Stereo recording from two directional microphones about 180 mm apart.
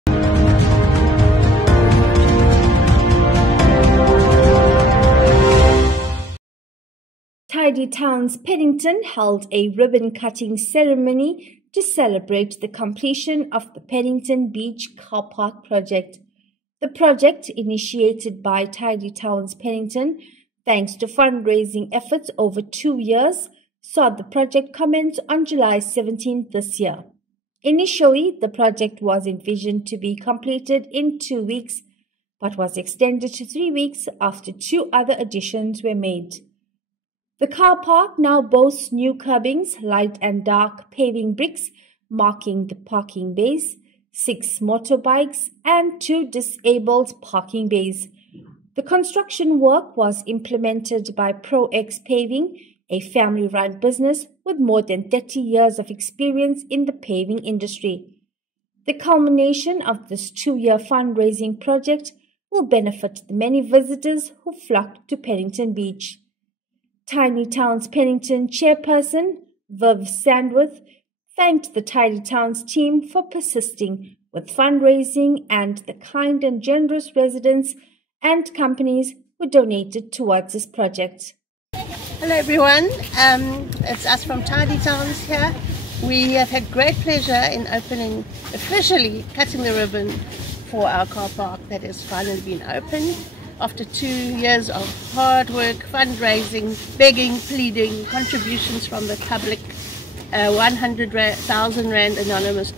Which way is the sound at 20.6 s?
40° right (ahead or behind).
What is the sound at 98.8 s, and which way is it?
Speech, 15° left (ahead or behind).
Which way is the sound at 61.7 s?
45° right (ahead or behind).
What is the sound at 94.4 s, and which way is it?
Speech, 10° left (ahead or behind).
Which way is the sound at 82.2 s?
15° left (ahead or behind).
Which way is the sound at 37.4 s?
45° right (ahead or behind).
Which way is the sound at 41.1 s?
40° right (ahead or behind).